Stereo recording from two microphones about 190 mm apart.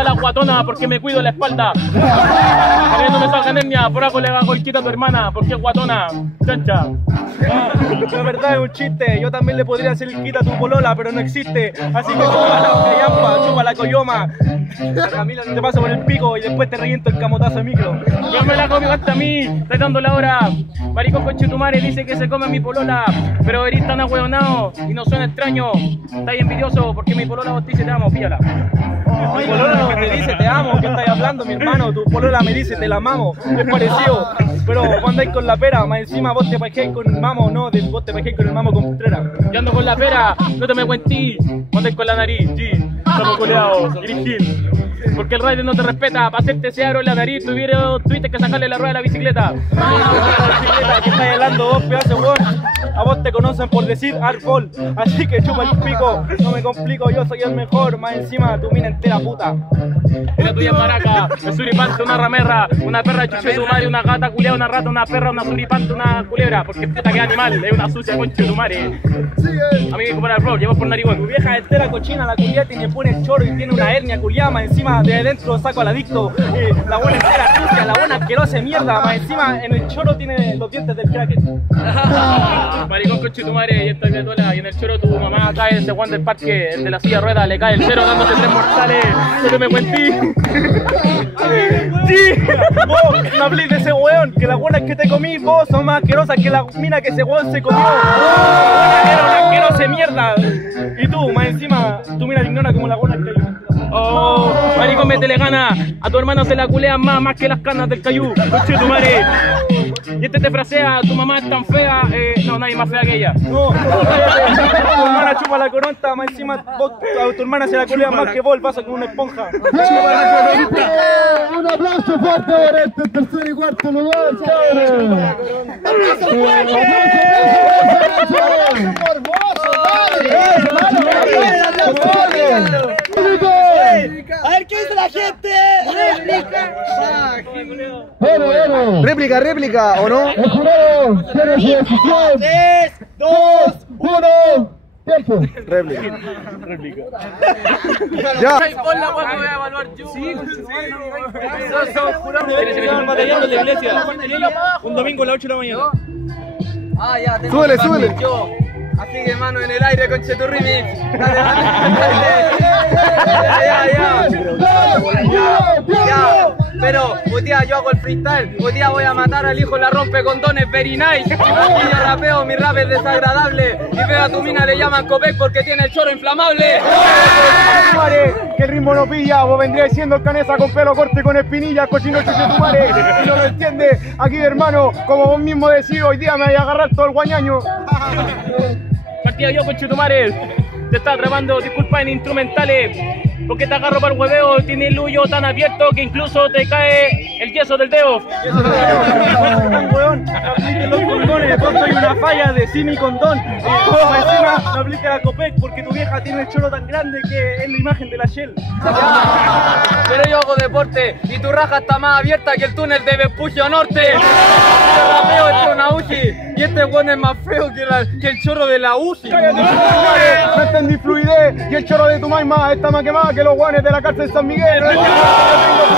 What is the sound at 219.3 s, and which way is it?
A man's voice, 45° right (ahead or behind).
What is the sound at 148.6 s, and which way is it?
Speech, 15° right (ahead or behind).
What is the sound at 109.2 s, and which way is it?
Speech, 50° right (ahead or behind).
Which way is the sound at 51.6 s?
Centre (ahead or behind).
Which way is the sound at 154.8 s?
45° left (ahead or behind).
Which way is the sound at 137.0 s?
60° right (ahead or behind).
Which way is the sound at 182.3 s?
45° right (ahead or behind).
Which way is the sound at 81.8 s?
50° left (ahead or behind).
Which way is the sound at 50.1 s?
55° left (ahead or behind).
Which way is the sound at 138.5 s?
25° right (ahead or behind).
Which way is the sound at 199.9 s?
20° right (ahead or behind).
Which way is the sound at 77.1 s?
50° right (ahead or behind).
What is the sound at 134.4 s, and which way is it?
Speech, 30° right (ahead or behind).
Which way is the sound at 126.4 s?
40° right (ahead or behind).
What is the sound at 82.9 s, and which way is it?
Speech, 60° left (ahead or behind).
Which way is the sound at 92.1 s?
10° left (ahead or behind).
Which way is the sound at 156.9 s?
30° left (ahead or behind).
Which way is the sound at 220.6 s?
10° left (ahead or behind).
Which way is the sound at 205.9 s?
Centre (ahead or behind).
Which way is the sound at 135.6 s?
30° right (ahead or behind).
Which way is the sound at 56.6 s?
5° right (ahead or behind).